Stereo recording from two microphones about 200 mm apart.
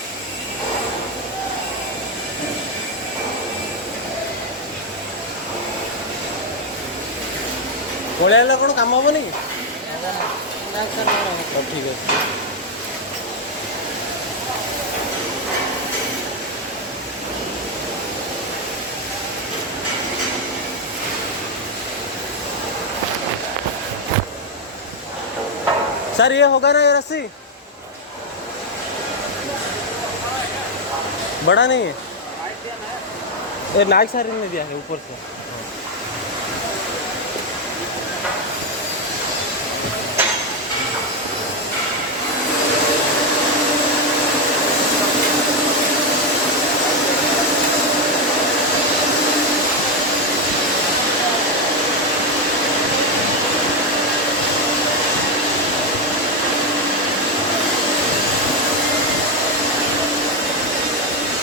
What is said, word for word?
पलैला कौन काम हेनी ठीक है सर ये होगा ना ये रस्सी बड़ा नहीं है ये नाइक सर ने दिया है ऊपर से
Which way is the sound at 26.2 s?
65° left (ahead or behind).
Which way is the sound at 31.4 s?
65° left (ahead or behind).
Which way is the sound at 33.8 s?
50° left (ahead or behind).